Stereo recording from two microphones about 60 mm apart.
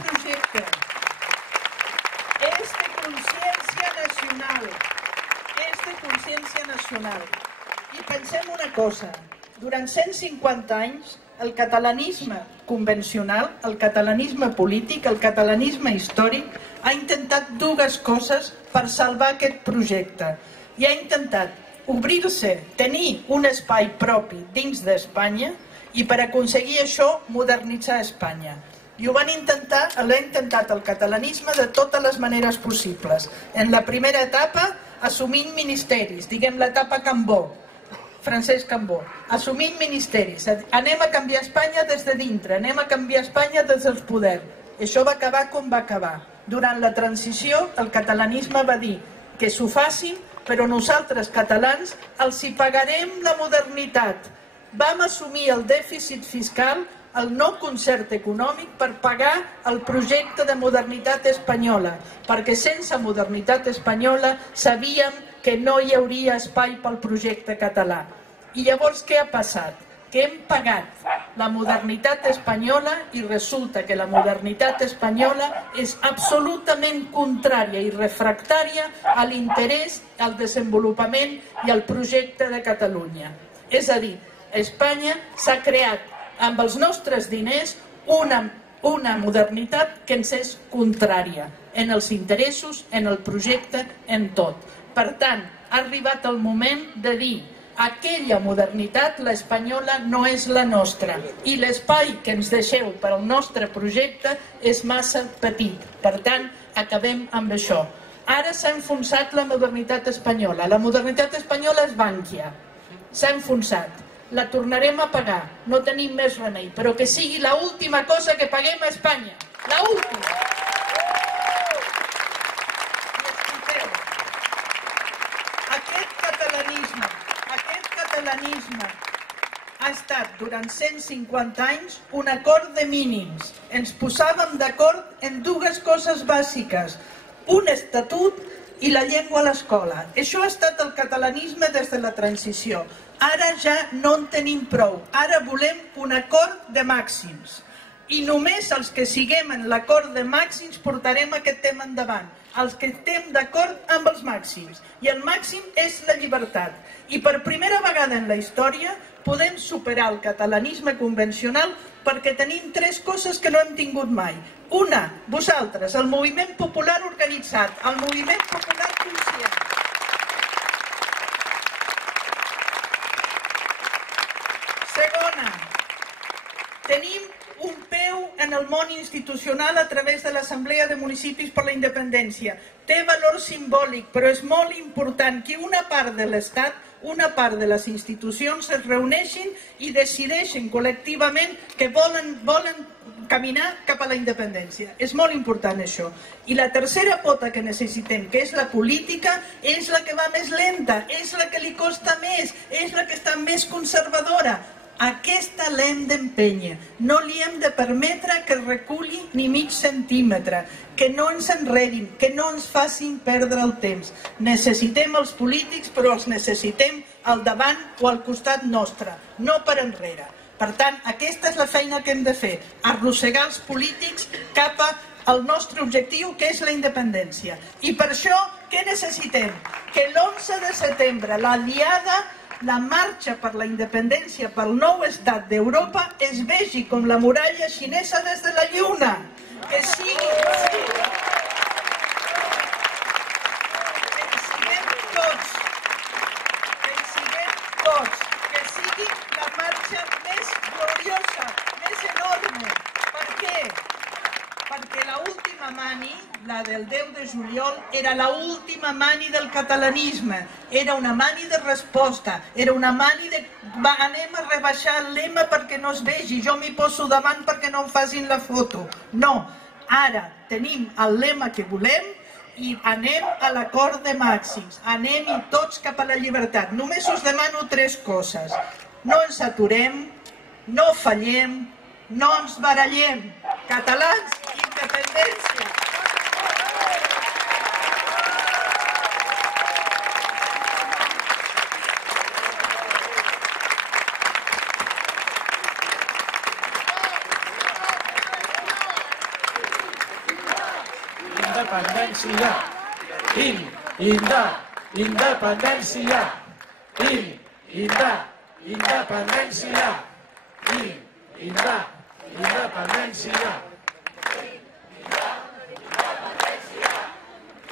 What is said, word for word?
projecte és de consciència nacional, és de consciència nacional. I pensem una cosa, durant cent cinquanta anys el catalanisme convencional, el catalanisme polític, el catalanisme històric ha intentat dues coses per salvar aquest projecte i ha intentat obrir-se, tenir un espai propi dins d'Espanya i per aconseguir això modernitzar Espanya. I ho van intentar, l'ha intentat el catalanisme de totes les maneres possibles. En la primera etapa, assumint ministeris, diguem l'etapa Cambó, Francesc Cambó, assumint ministeris. Anem a canviar Espanya des de dintre, anem a canviar Espanya des del poder. I això va acabar com va acabar. Durant la transició, el catalanisme va dir que s'ho facin, però nosaltres, catalans, els hi pagarem la modernitat. Vam assumir el dèficit fiscal, el no concert econòmic per pagar el projecte de modernitat espanyola, perquè sense modernitat espanyola sabíem que no hi hauria espai pel projecte català. I llavors què ha passat? Que hem pagat la modernitat espanyola i resulta que la modernitat espanyola és absolutament contrària i refractària a l'interès, al desenvolupament i al projecte de Catalunya. És a dir, Espanya s'ha creat amb els nostres diners una, una modernitat que ens és contrària en els interessos, en el projecte, en tot. Per tant, ha arribat el moment de dir aquella modernitat, l'espanyola, no és la nostra i l'espai que ens deixeu per al nostre projecte és massa petit. Per tant, acabem amb això. Ara s'ha enfonsat la modernitat espanyola. La modernitat espanyola és Bankia. S'ha enfonsat. La tornarem a pagar. No tenim més remei, però que sigui l'última cosa que paguem a Espanya. L'última. Aquest catalanisme, aquest catalanisme ha estat durant cent cinquanta anys un acord de mínims. Ens posàvem d'acord en dues coses bàsiques, un estatut i la llengua a l'escola. Això ha estat el catalanisme des de la transició. Ara ja no en tenim prou. Ara volem un acord de màxims. I només els que siguem en l'acord de màxims portarem aquest tema endavant. Els que estem d'acord amb els màxims. I el màxim és la llibertat. I per primera vegada en la història podem superar el catalanisme convencional perquè tenim tres coses que no hem tingut mai. Una, vosaltres, el moviment popular organitzat, el moviment popular conscient. Segona, Tenim un peu en el món institucional a través de l'Assemblea de Municipis per la Independència. Té valor simbòlic, però és molt important que una part de l'Estat, una part de les institucions es reuneixin i decideixin col·lectivament que volen, volen caminar cap a la independència. És molt important això. I la tercera pota que necessitem, que és la política, és la que va més lenta, és la que li costa més, és la que està més conservadora. Aquesta l'hem d'empènyer. No li hem de permetre que reculli ni mig centímetre, que no ens enredin, que no ens facin perdre el temps. Necessitem els polítics, però els necessitem al davant o al costat nostre, no per enrere. Per tant, aquesta és la feina que hem de fer, arrossegar els polítics cap al nostre objectiu, que és la independència. I per això, què necessitem? Que l'onze de setembre, la diada, la marxa per la independència pel nou estat d'Europa es vegi com la muralla xinesa des de la lluna. Que sigui... Que siguem tots, que siguem tots, que sigui la marxa més gloriosa, més enorme. Per què? Perquè l'última mani, la del deu de juliol, era l'última mani del catalanisme. Era una mani de resposta, era una mani de... Va, anem a rebaixar el lema perquè no es vegi, jo m'hi poso davant perquè no em facin la foto. No, ara tenim el lema que volem i anem a l'acord de màxims, anem-hi tots cap a la llibertat. Només us demano tres coses. No ens aturem, no fallem, no ens barallem. Catalans, independència. Independència. In, inda, independència. In, inda, independència. In, inda, independència.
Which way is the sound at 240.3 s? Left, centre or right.
Centre.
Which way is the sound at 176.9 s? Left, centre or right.
Right.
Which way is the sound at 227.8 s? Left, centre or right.
Right.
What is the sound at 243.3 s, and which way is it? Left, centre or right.
Applause, centre.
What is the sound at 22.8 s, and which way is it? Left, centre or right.
Speech, right.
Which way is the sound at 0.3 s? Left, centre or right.
Left.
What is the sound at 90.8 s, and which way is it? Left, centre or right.
A woman's voice, right.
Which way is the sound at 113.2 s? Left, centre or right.
Right.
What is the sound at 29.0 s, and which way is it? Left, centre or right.
A man's voice, right.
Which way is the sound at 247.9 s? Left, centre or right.
Centre.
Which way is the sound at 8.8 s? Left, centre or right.
Right.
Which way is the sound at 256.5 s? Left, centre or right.
Right.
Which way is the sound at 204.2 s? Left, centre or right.
Right.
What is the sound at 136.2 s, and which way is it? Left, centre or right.
A woman's voice, right.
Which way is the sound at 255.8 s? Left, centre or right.
Right.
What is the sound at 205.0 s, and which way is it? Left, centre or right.
A woman's voice, right.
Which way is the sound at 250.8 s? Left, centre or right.
Right.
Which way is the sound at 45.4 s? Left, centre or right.
Right.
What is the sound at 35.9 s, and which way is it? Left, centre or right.
A man's voice, right.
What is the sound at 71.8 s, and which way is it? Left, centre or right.
A woman's voice, right.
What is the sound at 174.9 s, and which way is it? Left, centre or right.
Applause, right.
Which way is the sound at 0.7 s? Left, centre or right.
Centre.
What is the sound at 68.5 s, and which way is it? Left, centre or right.
A woman's voice, right.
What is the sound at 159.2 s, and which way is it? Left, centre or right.
A man's voice, right.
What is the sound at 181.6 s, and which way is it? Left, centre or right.
A man's voice, right.